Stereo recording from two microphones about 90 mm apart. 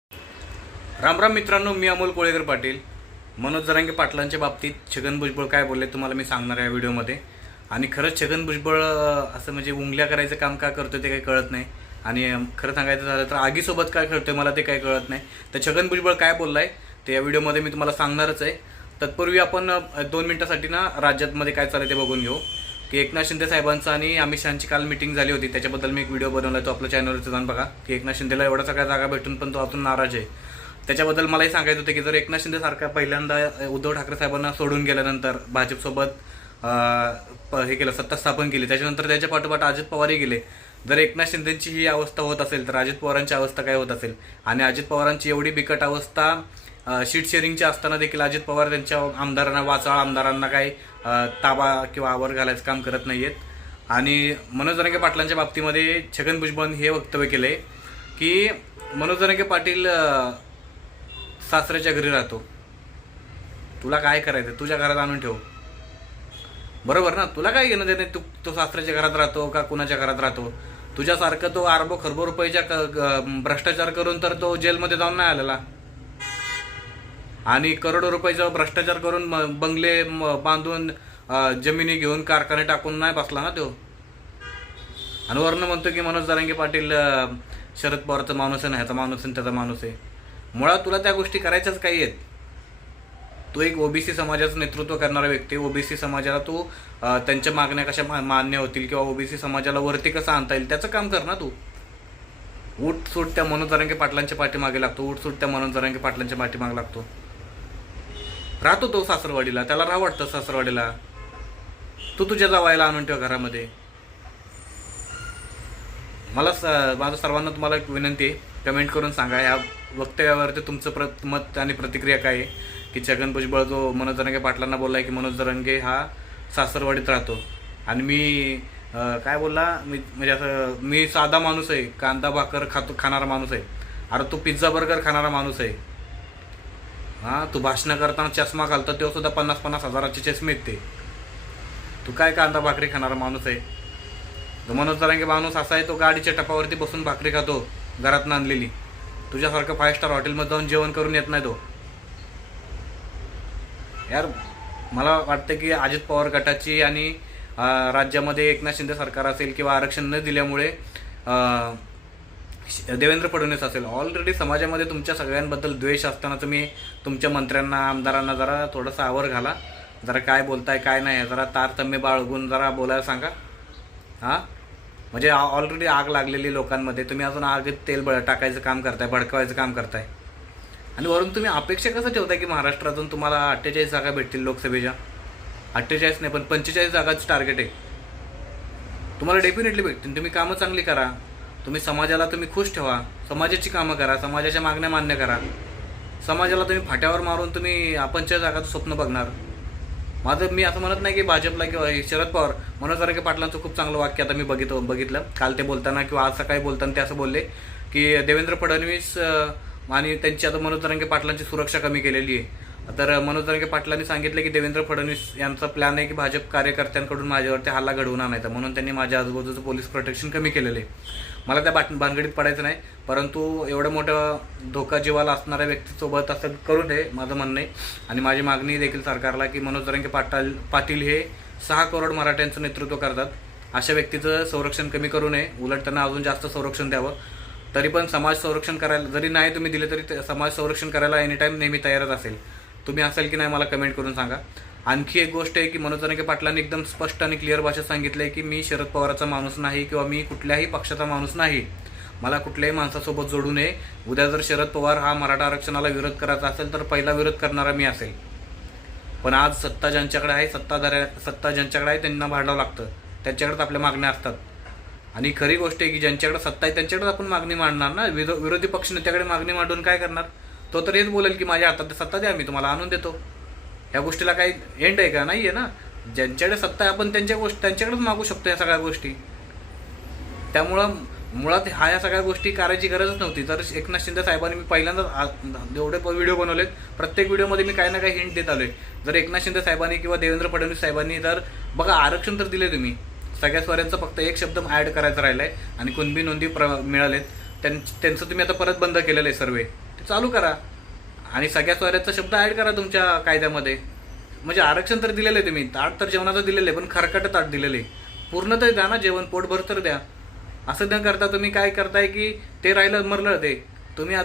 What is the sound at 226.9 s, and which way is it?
A man's voice, 15° right (ahead or behind).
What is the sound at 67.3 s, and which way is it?
Speech, 15° right (ahead or behind).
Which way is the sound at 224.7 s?
15° right (ahead or behind).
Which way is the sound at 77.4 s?
15° right (ahead or behind).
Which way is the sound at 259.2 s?
20° right (ahead or behind).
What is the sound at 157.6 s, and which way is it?
A man's voice, 15° right (ahead or behind).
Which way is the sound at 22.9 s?
20° right (ahead or behind).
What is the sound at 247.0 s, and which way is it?
Speech, 20° right (ahead or behind).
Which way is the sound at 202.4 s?
15° right (ahead or behind).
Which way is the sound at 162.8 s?
20° right (ahead or behind).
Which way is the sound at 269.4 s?
20° right (ahead or behind).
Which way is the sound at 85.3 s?
15° right (ahead or behind).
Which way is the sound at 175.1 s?
20° right (ahead or behind).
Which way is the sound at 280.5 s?
15° right (ahead or behind).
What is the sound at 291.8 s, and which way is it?
A man's voice, 20° right (ahead or behind).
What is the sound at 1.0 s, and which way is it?
Speech, 15° right (ahead or behind).